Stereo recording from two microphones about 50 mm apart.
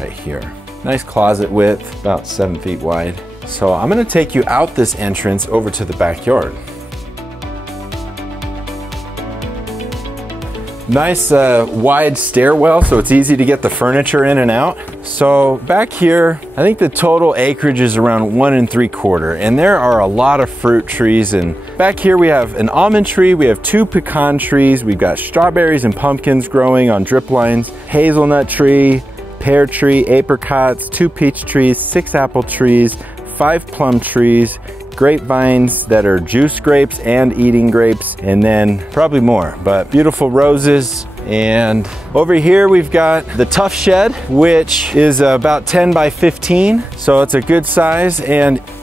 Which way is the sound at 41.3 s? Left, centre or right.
Right.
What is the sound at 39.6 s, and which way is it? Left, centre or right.
Speech, right.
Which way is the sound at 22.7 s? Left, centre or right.
Right.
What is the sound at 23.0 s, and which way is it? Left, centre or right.
Speech, right.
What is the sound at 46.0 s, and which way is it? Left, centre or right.
Speech, centre.